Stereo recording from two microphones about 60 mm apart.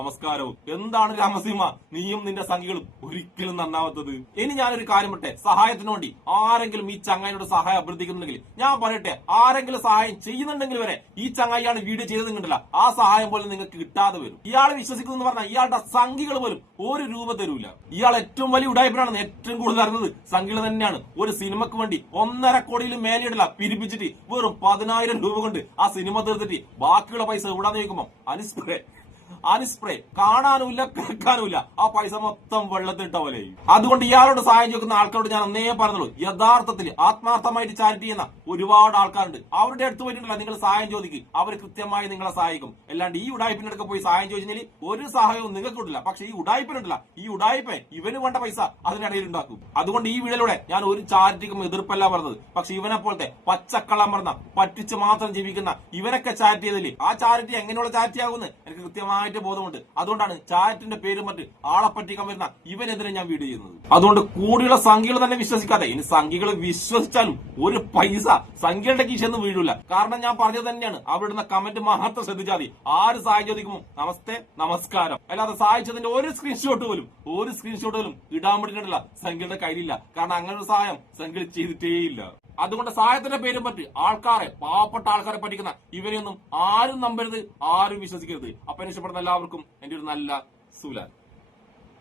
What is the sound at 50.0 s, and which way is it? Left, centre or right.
A man's voice, left.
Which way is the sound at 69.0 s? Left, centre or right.
Left.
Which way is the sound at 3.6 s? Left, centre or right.
Left.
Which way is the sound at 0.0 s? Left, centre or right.
Left.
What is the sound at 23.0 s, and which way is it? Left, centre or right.
A man's voice, left.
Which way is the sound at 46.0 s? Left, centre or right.
Left.